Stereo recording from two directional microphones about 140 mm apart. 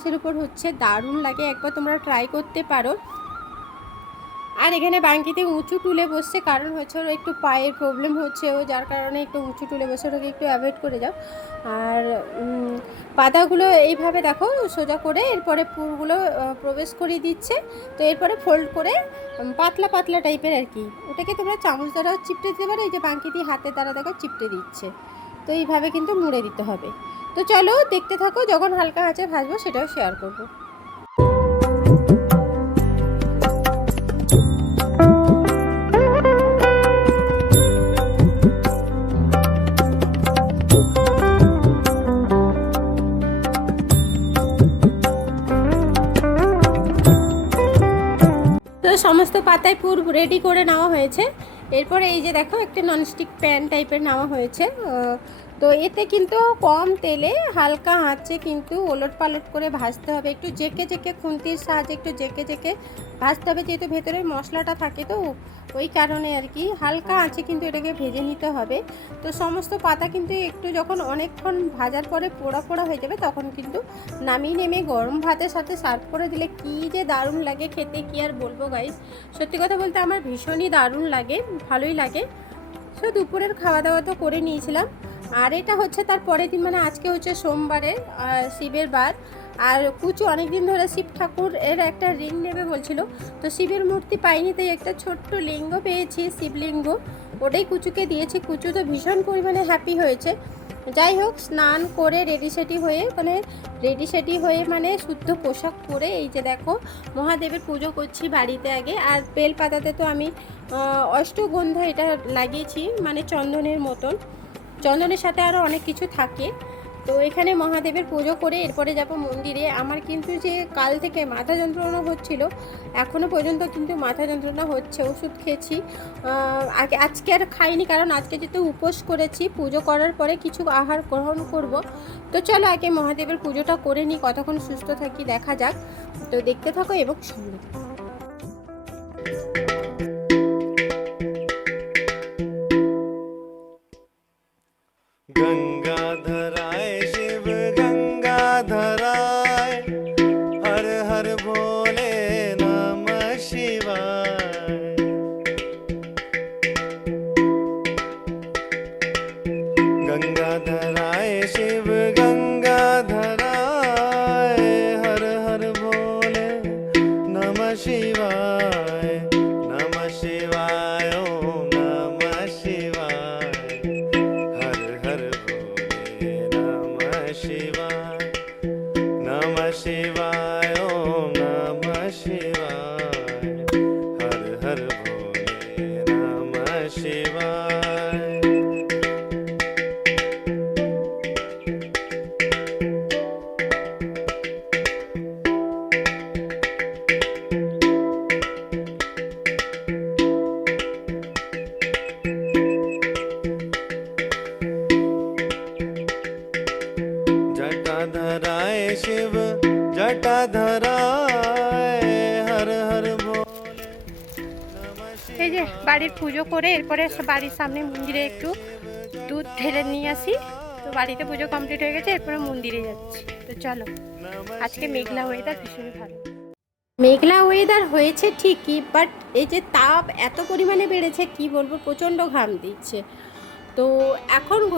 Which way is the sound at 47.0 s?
Centre (ahead or behind).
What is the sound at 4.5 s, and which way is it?
A woman's voice, 35° left (ahead or behind).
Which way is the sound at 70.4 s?
20° left (ahead or behind).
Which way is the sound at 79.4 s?
35° left (ahead or behind).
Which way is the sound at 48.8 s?
45° left (ahead or behind).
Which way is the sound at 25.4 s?
30° left (ahead or behind).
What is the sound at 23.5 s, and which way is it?
Speech, 30° left (ahead or behind).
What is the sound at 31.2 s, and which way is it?
Music, centre (ahead or behind).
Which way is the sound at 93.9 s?
35° left (ahead or behind).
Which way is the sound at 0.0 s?
30° left (ahead or behind).